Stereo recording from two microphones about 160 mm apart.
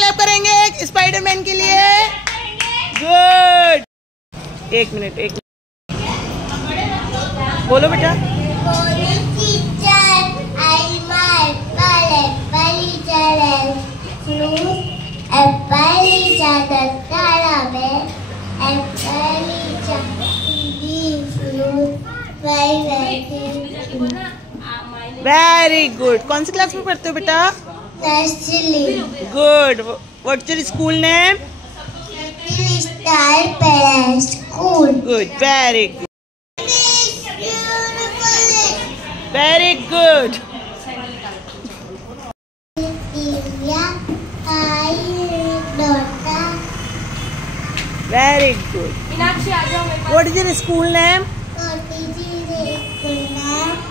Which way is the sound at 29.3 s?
10° right (ahead or behind).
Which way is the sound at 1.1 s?
15° right (ahead or behind).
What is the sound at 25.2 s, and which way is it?
A man's voice, 5° right (ahead or behind).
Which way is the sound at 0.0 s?
Centre (ahead or behind).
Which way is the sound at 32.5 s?
15° right (ahead or behind).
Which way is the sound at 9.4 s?
10° right (ahead or behind).